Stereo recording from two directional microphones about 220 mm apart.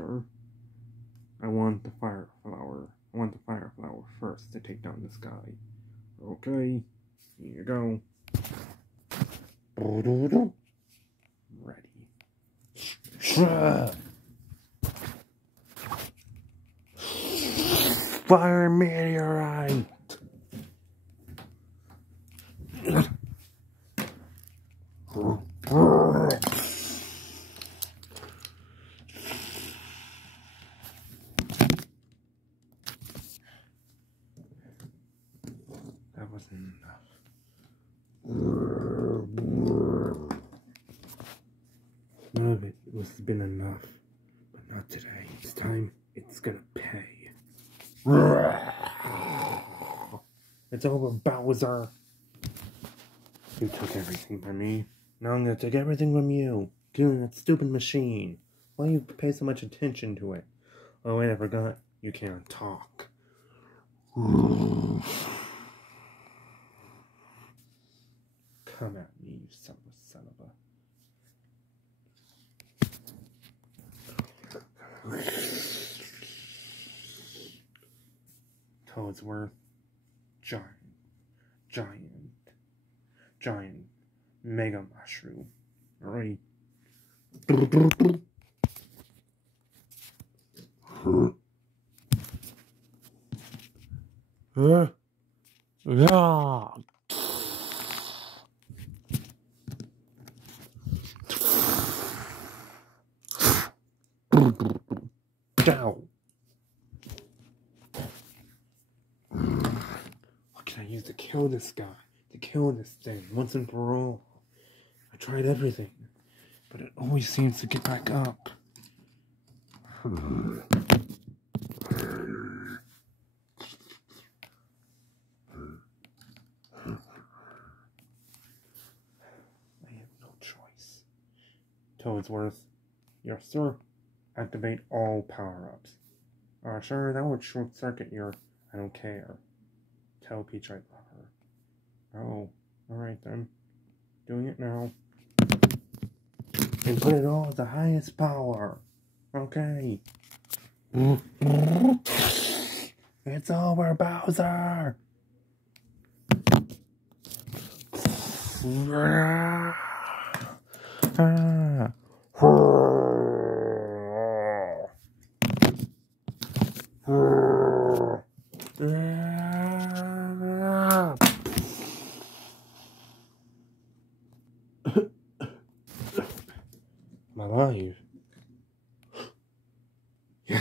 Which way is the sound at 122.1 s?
5° left (ahead or behind).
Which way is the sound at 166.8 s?
20° left (ahead or behind).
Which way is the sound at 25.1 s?
15° left (ahead or behind).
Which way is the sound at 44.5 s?
25° right (ahead or behind).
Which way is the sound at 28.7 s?
30° left (ahead or behind).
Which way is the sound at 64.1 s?
20° left (ahead or behind).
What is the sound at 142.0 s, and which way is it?
Speech, 15° left (ahead or behind).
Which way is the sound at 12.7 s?
30° left (ahead or behind).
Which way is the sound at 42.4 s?
25° right (ahead or behind).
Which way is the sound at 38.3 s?
20° left (ahead or behind).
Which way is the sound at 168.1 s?
25° right (ahead or behind).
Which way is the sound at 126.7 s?
20° left (ahead or behind).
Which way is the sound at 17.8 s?
15° left (ahead or behind).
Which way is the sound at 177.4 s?
25° left (ahead or behind).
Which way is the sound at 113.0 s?
25° left (ahead or behind).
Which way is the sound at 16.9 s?
35° left (ahead or behind).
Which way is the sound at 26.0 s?
20° left (ahead or behind).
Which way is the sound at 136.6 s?
15° left (ahead or behind).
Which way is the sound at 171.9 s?
10° right (ahead or behind).